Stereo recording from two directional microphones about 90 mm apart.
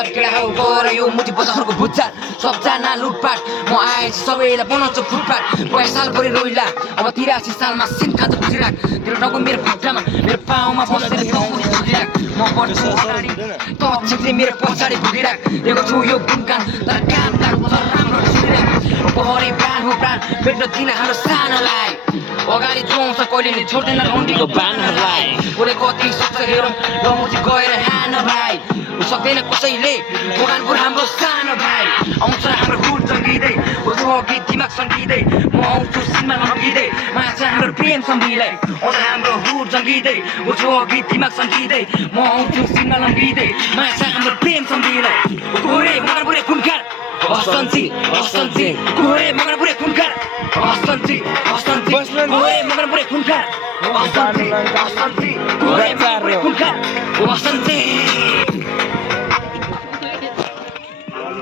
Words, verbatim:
यो मुठी बजारको बुच्चा सबजना लुटपाट म आएपछि सबैलाई बनाउँछु फुटपाट बयासी साल गरी रोइला अब तिरासी सालमा सिन खाँदो बुझिराख तेरो टाउको मेरो खुट्टामा मेरो पाउमा बसेर बुझिराख म बढ्छु अगाडि त छिट्ने मेरो पछाडि बुझिराख दिएको छु यो गुणगान तर काम लाग्छ राम्रो सुनिराख पहरे प्राण हो प्राण भेट्न दिन हाम्रो सानोलाई अगाडि जोउँछ कहिले नि छोड्दैन रन्डीको बानहरूलाई उसले कति सक्छ हेरौँ र मुठी गएर हान भाइ सक्दैन कसैले बगानपुर हाम्रो सानो भाइ आउँछ हाम्रो हुड जगिँदै उसको अघि दिमाग सङ्गिँदै म आउँछु सिनमा नगिँदै माछा हाम्रो प्रेम सम्झिँदै आउँछ हाम्रो हुड जगिँदै उसको अघि दिमाग सङ्गिँदै म आउँछु सिनमा नगिँदै माछा हाम्रो प्रेम सम्झिँदै गोरे मगरपुरे खुनखार हसन्ची हसन्ची गोरे मगरपुरे खुनखार हसन्ची हसन्ची गोरे मगरपुरे खुनखार हसन्ची हसन्ची गोरे मगरपुरे खुनखार हसन्ची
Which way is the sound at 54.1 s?
5° right (ahead or behind).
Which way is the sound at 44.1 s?
5° right (ahead or behind).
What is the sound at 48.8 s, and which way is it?
Music, 5° right (ahead or behind).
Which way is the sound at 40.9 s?
5° left (ahead or behind).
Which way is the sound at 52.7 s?
Centre (ahead or behind).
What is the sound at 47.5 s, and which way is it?
Speech, 25° right (ahead or behind).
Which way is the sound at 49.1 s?
10° left (ahead or behind).